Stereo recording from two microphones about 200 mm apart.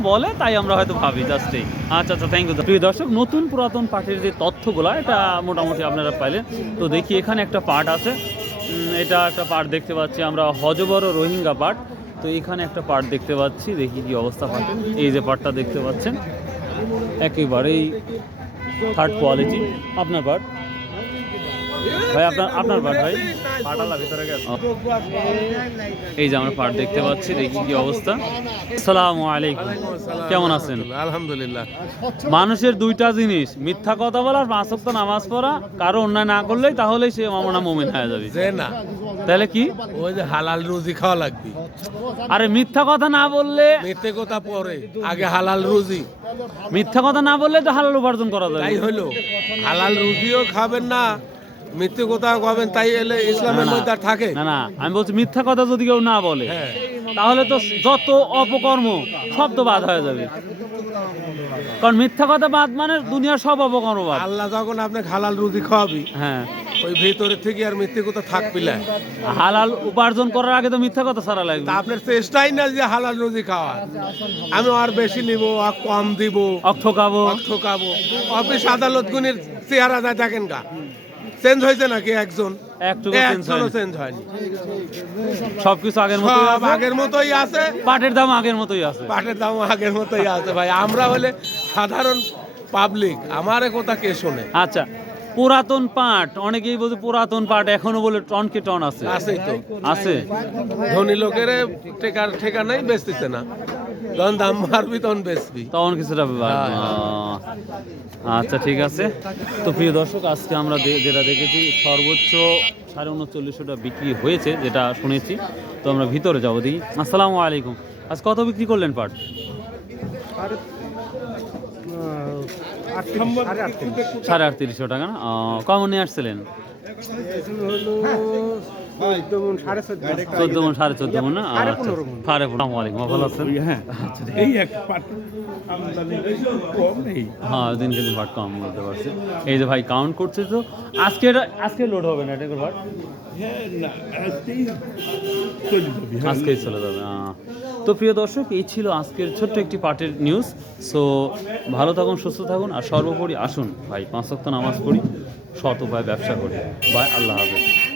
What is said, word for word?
বলে তাই আমরা হয়তো ভাবি জাস্ট এই। আচ্ছা আচ্ছা, থ্যাংক ইউ। প্রিয় দর্শক, নতুন পুরাতন পাটের যে তথ্যগুলো এটা মোটামুটি আপনারা পাইলেন। তো দেখি এখানে একটা পাট আছে, এটা একটা পাট দেখতে পাচ্ছি আমরা, হজবর রোহিঙ্গা পাট। তো এখানে একটা পাট দেখতে পাচ্ছি, দেখি কি অবস্থা পাটের। এই যে পাটটা দেখতে পাচ্ছেন একেবারেই থার্ড কোয়ালিটি। আপনার পাট ভাই, আপনার আপনার পাট ভাই, পাটালা ভিতরে গেছে। এই যে আমরা পাট দেখতে পাচ্ছি, দেখি কি অবস্থা। আসসালামু আলাইকুম, কেমন আছেন? আলহামদুলিল্লাহ। মানুষের দুইটা জিনিস, মিথ্যা কথা বলা আর পাঁচ ওয়াক্ত নামাজ পড়া। কারো অন্যায় না করলেই তাহলে সে মামনা মুমিন হয়ে যাবে। না তাহলে কি ওই যে হালাল রুজি খাওয়া লাগবে। আরে মিথ্যা কথা না বললে, মিথ্যে কথা পরে, আগে হালাল রুজি। মিথ্যা কথা না বললে তো হালাল উপার্জন করা যায়। তাই হলো, হালাল রুজিও খাবেন না, মিথ্যে কথা খাবেন, তাই এলে ইসলামের মধ্যে থাকে না। না আমি বলছি মিথ্যা কথা যদি কেউ না বলে তাহলে তো যত অপকর্ম সব তো বাদ হয়ে যাবে। কারণ মিথ্যা কথা বাদ মানে দুনিয়ার সব অপকর্ম বাদ। আল্লাহ যখন আপনাকে হালাল রুজি খাওয়াবি, হ্যাঁ, ওই ভেতরে থেকে আর মিথ্যে কথা থাকবে না। হালাল উপার্জন করার আগে তো মিথ্যা কথা ছাড়া লাগবে। আপনার চেষ্টাই না যে হালাল রুজি খাওয়া, আমি আর বেশি নিব, আর কম দিব, ঠকাবো ঠকাবো অফিস আদালত গুণের চেহারা যায় দেখেন গা, চেঞ্জ হয়েছে নাকি? একজন একজনও চেঞ্জ হয়নি, সবকিছু আগের মতো আগের মতোই আছে। পাটের দাম আগের মতোই আছে, পাটের দাম আগের মতোই আছে ভাই। আমরা হলে সাধারণ পাবলিক, আমার কথা কে শোনে? আচ্ছা, পুরাতন পাট, অনেকেই বলছে পুরাতন পাট এখনো বলে টন কে টন আছে। আছে তো আছে, ধনী লোকের টেকার ঠেকা নাই, বেচতেছে না। যখন দাম বাড়বি তখন বেচবি, তখন কিছুটা। আচ্ছা ঠিক আছে। তো প্রিয় দর্শক, আজকে আমরা যেটা দেখেছি সর্বোচ্চ সাড়ে উনচল্লিশশোটা বিক্রি হয়েছে, যেটা শুনেছি। তো আমরা ভিতরে যাবো, দেখি। আসসালামু আলাইকুম, আজ কত বিক্রি করলেন পাট? সাড়ে আটত্রিশশো টাকা না? কমন নিয়ে আসছিলেন? চোদ্দ মন, সাড়ে চোদ্দ মন না? সাড়ে পনেরো। আলাইকুম, ভালো আছেন? হ্যাঁ, দিন দিন পাট কম বলতে পারছি। এই যে ভাই কাউন্ট করছে, তো আজকে আজকে লোড হবে না এটা পাট? আজকেই চলে যাবে। তো প্রিয় দর্শক, এই ছিল আজকের ছোট্ট একটি পাটের নিউজ। সো ভালো থাকুন, সুস্থ থাকুন, আর সর্বোপরি আসুন ভাই পাঁচ ওয়াক্ত নামাজ পড়ি, সৎ উপায়ে ব্যবসা করি। বাই, আল্লাহ হাফেজ।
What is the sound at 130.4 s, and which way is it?
A man's voice, 5° right (ahead or behind).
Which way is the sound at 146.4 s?
5° right (ahead or behind).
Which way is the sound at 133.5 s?
45° left (ahead or behind).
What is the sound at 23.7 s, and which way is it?
Speech, 15° right (ahead or behind).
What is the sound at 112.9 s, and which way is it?
Speech, 20° right (ahead or behind).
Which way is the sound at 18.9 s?
15° right (ahead or behind).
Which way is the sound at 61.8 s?
5° right (ahead or behind).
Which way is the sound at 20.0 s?
25° right (ahead or behind).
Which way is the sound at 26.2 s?
5° right (ahead or behind).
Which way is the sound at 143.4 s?
40° left (ahead or behind).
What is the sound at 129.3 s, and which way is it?
A man's voice, 10° left (ahead or behind).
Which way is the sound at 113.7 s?
5° right (ahead or behind).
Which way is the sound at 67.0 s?
Centre (ahead or behind).